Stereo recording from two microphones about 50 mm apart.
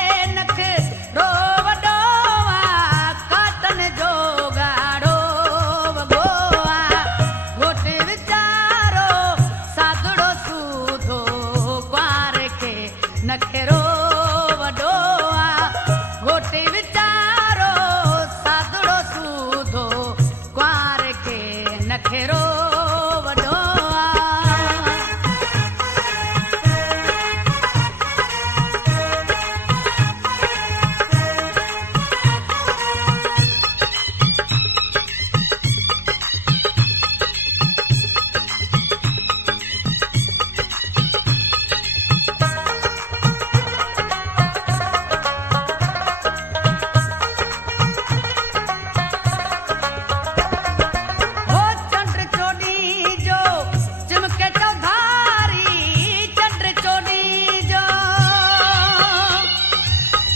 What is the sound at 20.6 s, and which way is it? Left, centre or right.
Music, right.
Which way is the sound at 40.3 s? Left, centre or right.
Right.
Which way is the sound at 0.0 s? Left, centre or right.
Right.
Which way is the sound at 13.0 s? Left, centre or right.
Right.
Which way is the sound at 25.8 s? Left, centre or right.
Right.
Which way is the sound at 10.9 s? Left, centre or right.
Right.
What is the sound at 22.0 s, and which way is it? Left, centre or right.
Music, right.